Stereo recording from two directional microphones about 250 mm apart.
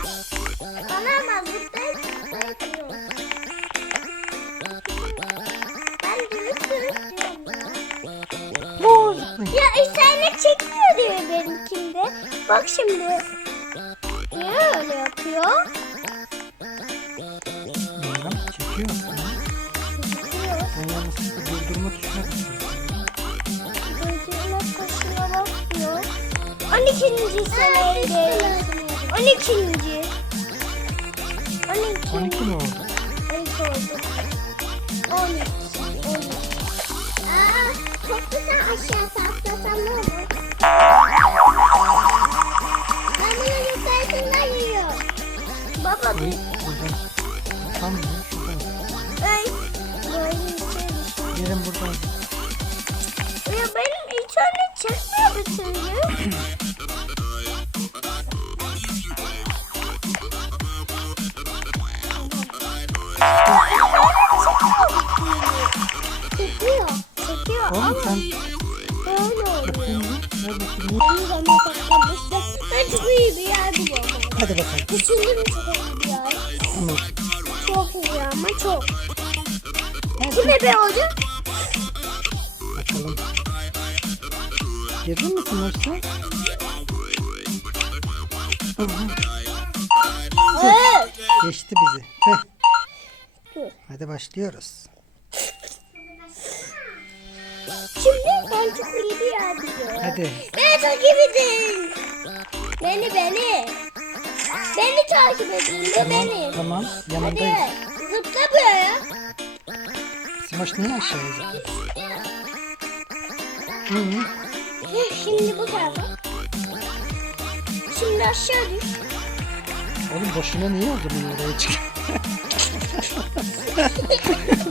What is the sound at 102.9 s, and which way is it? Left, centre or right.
A child's voice, right.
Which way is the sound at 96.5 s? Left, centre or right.
Right.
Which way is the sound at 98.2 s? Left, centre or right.
Right.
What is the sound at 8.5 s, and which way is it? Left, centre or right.
Music, centre.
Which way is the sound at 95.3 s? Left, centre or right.
Right.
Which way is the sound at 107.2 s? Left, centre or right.
Right.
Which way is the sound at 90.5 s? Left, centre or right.
Centre.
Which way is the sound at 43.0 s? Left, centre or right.
Centre.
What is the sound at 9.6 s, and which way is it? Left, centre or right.
Music, left.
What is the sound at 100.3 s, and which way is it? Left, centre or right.
A child's voice, right.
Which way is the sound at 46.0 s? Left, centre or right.
Centre.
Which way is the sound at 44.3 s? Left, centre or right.
Right.